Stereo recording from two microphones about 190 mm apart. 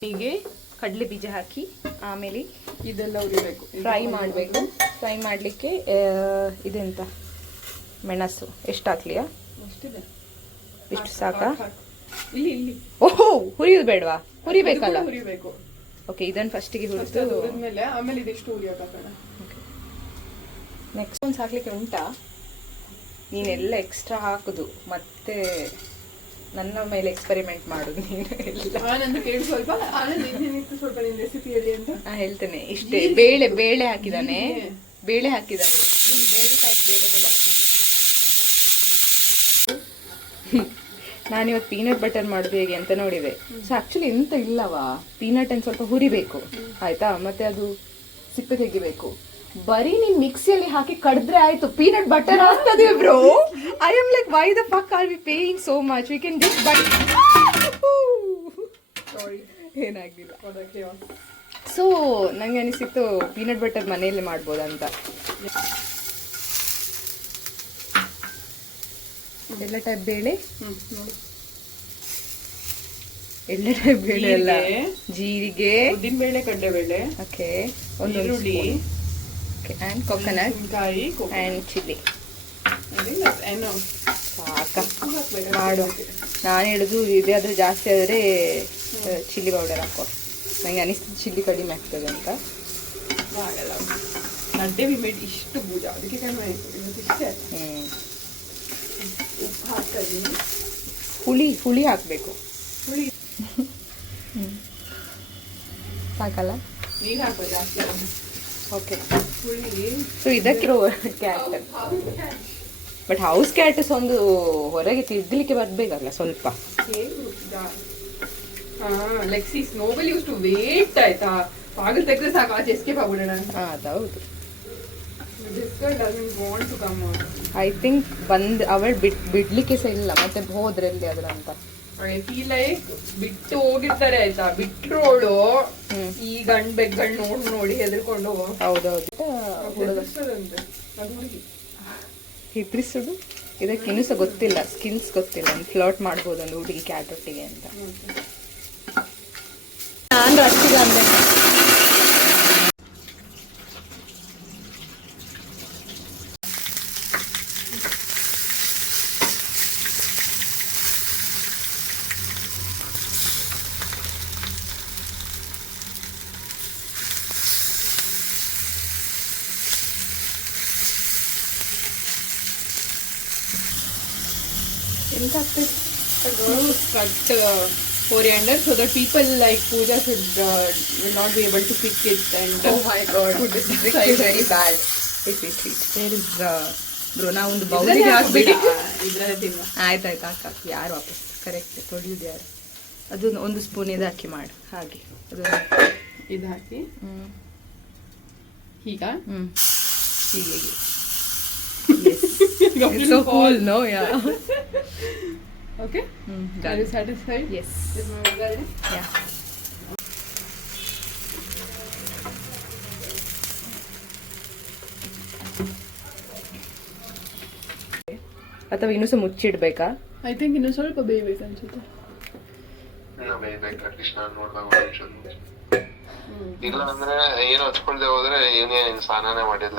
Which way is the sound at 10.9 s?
10° right (ahead or behind).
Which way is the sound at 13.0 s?
10° right (ahead or behind).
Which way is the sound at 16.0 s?
5° right (ahead or behind).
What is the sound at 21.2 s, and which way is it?
A woman's voice, centre (ahead or behind).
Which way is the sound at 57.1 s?
10° left (ahead or behind).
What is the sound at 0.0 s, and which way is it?
A woman's voice, centre (ahead or behind).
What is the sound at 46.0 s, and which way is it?
Stir, 5° left (ahead or behind).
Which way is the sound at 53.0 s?
Centre (ahead or behind).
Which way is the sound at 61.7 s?
5° left (ahead or behind).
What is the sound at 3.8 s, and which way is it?
A woman's voice, 15° right (ahead or behind).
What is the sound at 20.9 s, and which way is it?
Speech, 20° right (ahead or behind).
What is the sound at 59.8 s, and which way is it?
Stir, 5° left (ahead or behind).